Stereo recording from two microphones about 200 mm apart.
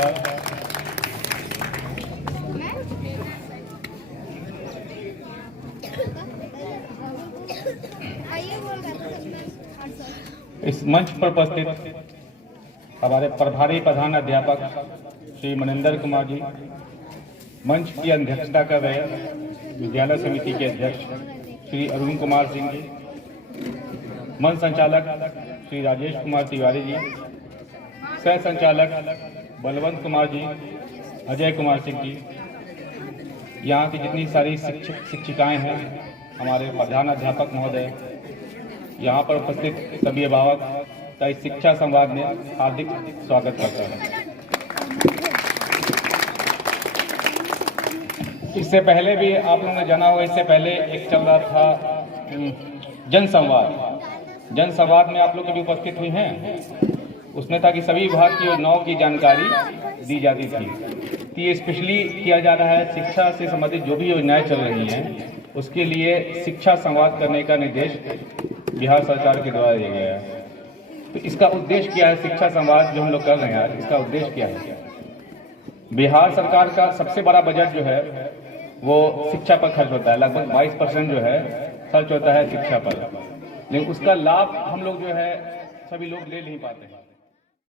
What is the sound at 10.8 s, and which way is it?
A man's voice, 30° left (ahead or behind).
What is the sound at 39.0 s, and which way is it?
Speech, 35° left (ahead or behind).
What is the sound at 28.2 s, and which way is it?
Speech, 35° left (ahead or behind).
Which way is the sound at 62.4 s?
40° left (ahead or behind).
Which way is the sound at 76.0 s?
35° left (ahead or behind).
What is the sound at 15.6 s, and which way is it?
A man's voice, 35° left (ahead or behind).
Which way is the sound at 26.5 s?
30° left (ahead or behind).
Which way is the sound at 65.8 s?
35° left (ahead or behind).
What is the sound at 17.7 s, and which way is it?
A man's voice, 35° left (ahead or behind).